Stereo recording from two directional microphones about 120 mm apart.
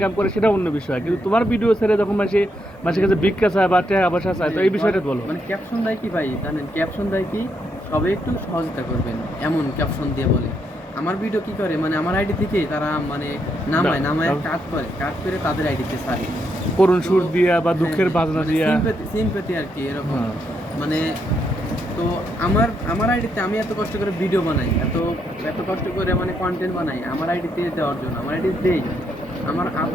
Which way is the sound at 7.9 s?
20° left (ahead or behind).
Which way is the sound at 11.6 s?
20° left (ahead or behind).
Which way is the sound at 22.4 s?
15° left (ahead or behind).